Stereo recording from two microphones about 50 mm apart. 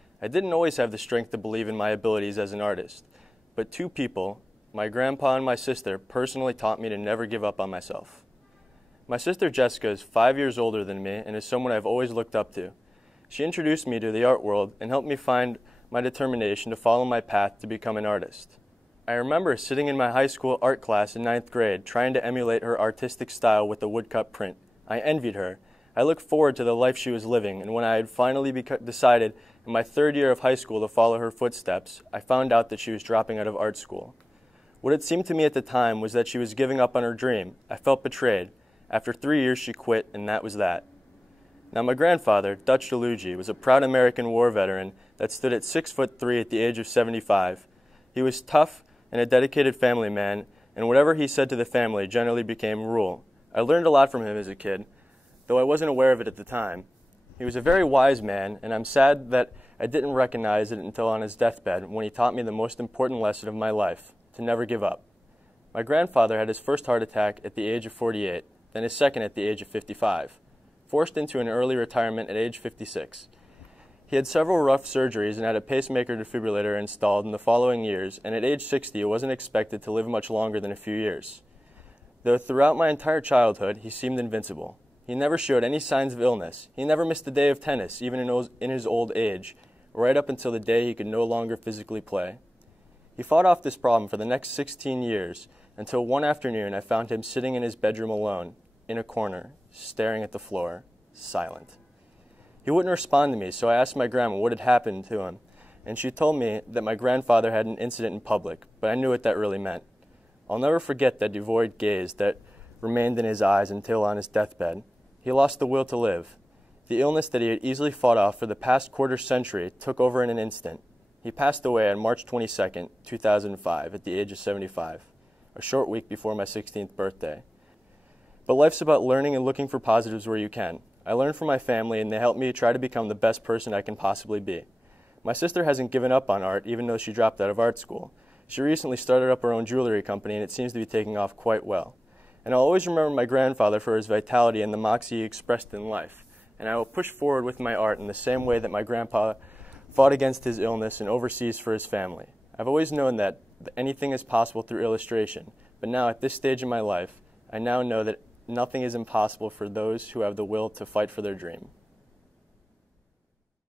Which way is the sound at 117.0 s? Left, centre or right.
Right.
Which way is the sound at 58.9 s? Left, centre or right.
Right.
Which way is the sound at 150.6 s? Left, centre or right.
Right.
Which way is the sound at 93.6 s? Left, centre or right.
Right.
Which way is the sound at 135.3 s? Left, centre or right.
Right.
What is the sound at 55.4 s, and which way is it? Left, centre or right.
Speech, right.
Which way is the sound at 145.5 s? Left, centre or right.
Right.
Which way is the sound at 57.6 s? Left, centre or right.
Centre.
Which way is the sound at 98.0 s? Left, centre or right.
Right.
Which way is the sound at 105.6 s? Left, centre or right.
Right.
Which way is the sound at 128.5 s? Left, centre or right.
Right.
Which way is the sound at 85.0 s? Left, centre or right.
Centre.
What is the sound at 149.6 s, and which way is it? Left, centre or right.
A man's voice, right.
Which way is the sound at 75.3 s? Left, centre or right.
Right.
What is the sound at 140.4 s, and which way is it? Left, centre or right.
Speech, centre.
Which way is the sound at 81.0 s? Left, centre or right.
Centre.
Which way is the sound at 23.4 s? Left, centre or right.
Centre.